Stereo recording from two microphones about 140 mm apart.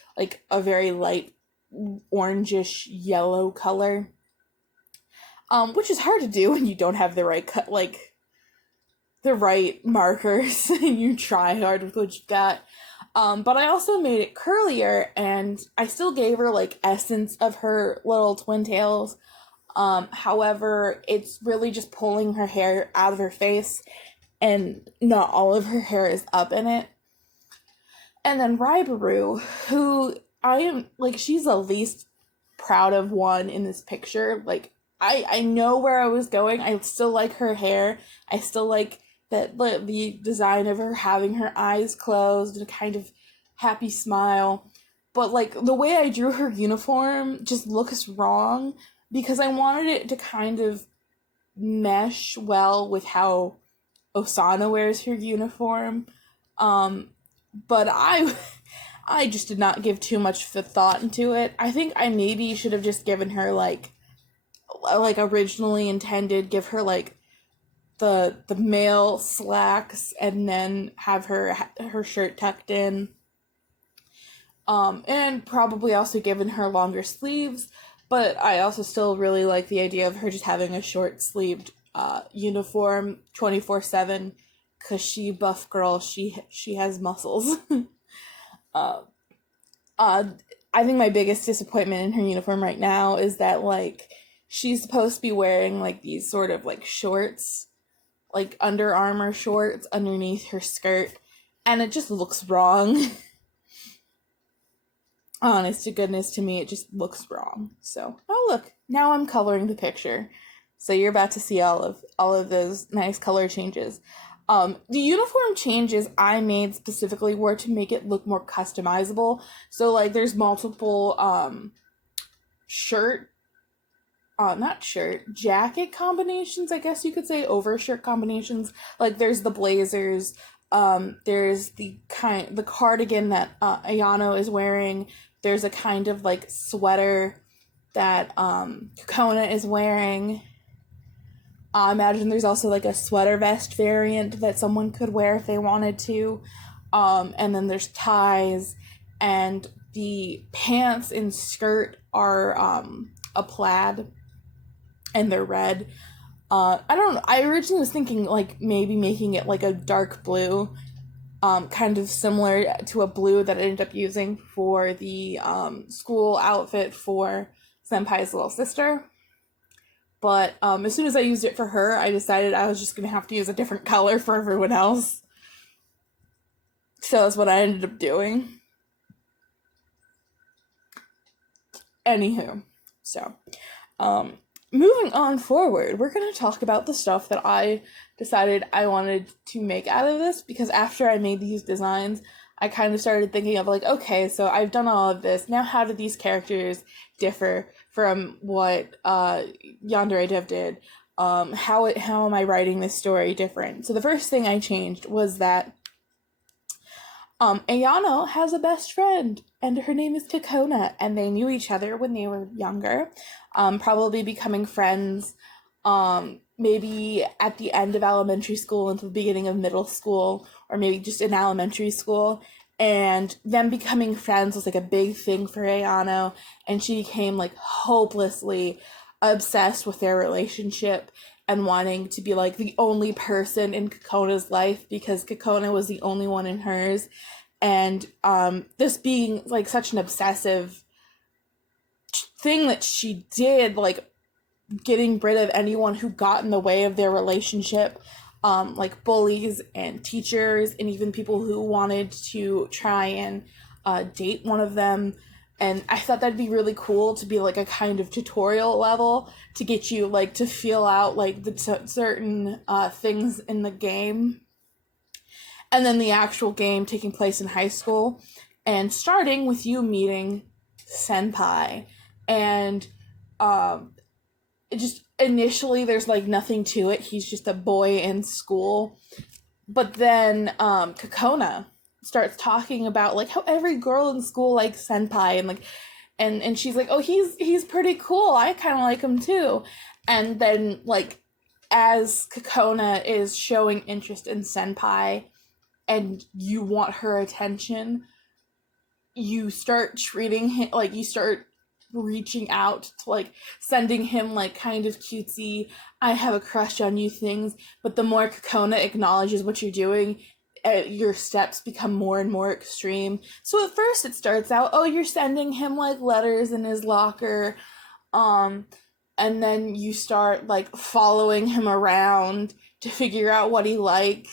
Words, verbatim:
like a very light orangish yellow color, um, which is hard to do when you don't have the right cut, like the right markers, and you try hard with what you've got. Um, but I also made it curlier, and I still gave her, like, essence of her little twin tails. Um, however, it's really just pulling her hair out of her face, and not all of her hair is up in it. And then Raibaru, who I am, like, she's the least proud of one in this picture. Like, I, I know where I was going. I still like her hair. I still like that the, the design of her having her eyes closed and a kind of happy smile. But, like, the way I drew her uniform just looks wrong, because I wanted it to kind of mesh well with how Osana wears her uniform. Um, but I, I just did not give too much thought into it. I think I maybe should have just given her, like, like originally intended, give her, like, the the male slacks, and then have her her shirt tucked in. Um, and probably also given her longer sleeves, but I also still really like the idea of her just having a short-sleeved uh, uniform twenty-four seven, because she buff girl, she she has muscles. uh, uh, I think my biggest disappointment in her uniform right now is that, like, she's supposed to be wearing, like, these sort of, like, shorts, like, Under Armour shorts underneath her skirt, and it just looks wrong. Honest to goodness, to me, it just looks wrong. So, oh look, now I'm coloring the picture. So you're about to see all of all of those nice color changes. Um, the uniform changes I made specifically were to make it look more customizable. So, like, there's multiple um, shirt, uh, not shirt, jacket combinations, I guess you could say, overshirt combinations. Like, there's the blazers, um, there's the kind, the cardigan that uh, Ayano is wearing. There's a kind of, like, sweater that um, Kokona is wearing. I imagine there's also, like, a sweater vest variant that someone could wear if they wanted to. Um, and then there's ties, and the pants and skirt are um, a plaid, and they're red. Uh, I don't know, I originally was thinking, like, maybe making it, like, a dark blue, um, kind of similar to a blue that I ended up using for the um, school outfit for Senpai's little sister. But um, as soon as I used it for her, I decided I was just going to have to use a different color for everyone else. So that's what I ended up doing. Anywho, so, um, moving on forward, we're going to talk about the stuff that I decided I wanted to make out of this, because after I made these designs, I kind of started thinking of, like, okay, so I've done all of this, now how do these characters differ from what uh, Yandere Dev did? Um, how it, how am I writing this story different? So the first thing I changed was that um, Ayano has a best friend, and her name is Takona, and they knew each other when they were younger, um, probably becoming friends um, maybe at the end of elementary school into the beginning of middle school, or maybe just in elementary school, and them becoming friends was like a big thing for Ayano, and she became like hopelessly obsessed with their relationship and wanting to be like the only person in Kakona's life because Kakona was the only one in hers, and um, this being like such an obsessive thing that she did, like getting rid of anyone who got in the way of their relationship, um, like bullies and teachers and even people who wanted to try and uh, date one of them. And I thought that'd be really cool to be like a kind of tutorial level to get you like to feel out like the t- certain uh, things in the game. And then the actual game taking place in high school and starting with you meeting Senpai. And um, it just initially there's like nothing to it. He's just a boy in school. But then um, Kakona starts talking about like how every girl in school likes Senpai, and like and and she's like, oh, he's he's pretty cool, I kind of like him too. And then like as Kakona is showing interest in Senpai and you want her attention, you start treating him like you start reaching out to like sending him like kind of cutesy I have a crush on you things. But the more Kakona acknowledges what you're doing, Uh, your steps become more and more extreme. So at first it starts out, oh, you're sending him like letters in his locker, um, and then you start like following him around to figure out what he likes,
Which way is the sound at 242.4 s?
35° left (ahead or behind).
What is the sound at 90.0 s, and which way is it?
Speech, 45° left (ahead or behind).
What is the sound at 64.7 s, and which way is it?
Speech, 40° left (ahead or behind).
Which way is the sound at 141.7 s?
40° left (ahead or behind).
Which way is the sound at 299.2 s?
35° left (ahead or behind).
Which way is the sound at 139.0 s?
40° left (ahead or behind).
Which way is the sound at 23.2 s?
40° left (ahead or behind).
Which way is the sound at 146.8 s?
40° left (ahead or behind).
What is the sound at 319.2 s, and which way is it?
Speech, 40° left (ahead or behind).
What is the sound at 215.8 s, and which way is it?
Speech, 50° left (ahead or behind).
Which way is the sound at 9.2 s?
40° left (ahead or behind).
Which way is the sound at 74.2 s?
40° left (ahead or behind).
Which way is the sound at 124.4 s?
35° left (ahead or behind).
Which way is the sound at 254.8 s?
40° left (ahead or behind).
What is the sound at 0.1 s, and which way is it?
A woman's voice, 40° left (ahead or behind).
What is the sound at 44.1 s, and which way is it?
A woman's voice, 40° left (ahead or behind).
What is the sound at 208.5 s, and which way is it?
A woman's voice, 35° left (ahead or behind).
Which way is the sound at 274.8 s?
40° left (ahead or behind).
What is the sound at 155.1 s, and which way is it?
A woman's voice, 40° left (ahead or behind).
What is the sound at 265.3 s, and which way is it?
A woman's voice, 35° left (ahead or behind).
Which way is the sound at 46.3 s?
40° left (ahead or behind).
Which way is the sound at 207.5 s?
35° left (ahead or behind).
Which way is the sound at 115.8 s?
35° left (ahead or behind).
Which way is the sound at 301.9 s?
40° left (ahead or behind).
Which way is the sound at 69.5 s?
40° left (ahead or behind).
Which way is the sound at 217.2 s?
30° left (ahead or behind).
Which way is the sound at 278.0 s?
35° left (ahead or behind).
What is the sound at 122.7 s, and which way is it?
Speech, 35° left (ahead or behind).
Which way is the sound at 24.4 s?
50° left (ahead or behind).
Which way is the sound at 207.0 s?
40° left (ahead or behind).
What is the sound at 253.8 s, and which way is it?
Speech, 45° left (ahead or behind).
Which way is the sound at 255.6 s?
40° left (ahead or behind).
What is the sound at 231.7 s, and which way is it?
Speech, 40° left (ahead or behind).